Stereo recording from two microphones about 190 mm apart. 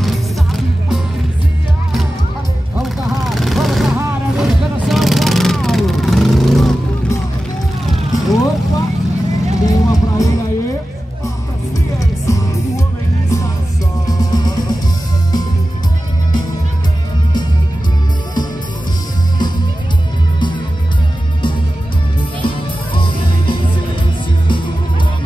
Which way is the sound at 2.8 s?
Centre (ahead or behind).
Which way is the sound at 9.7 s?
15° left (ahead or behind).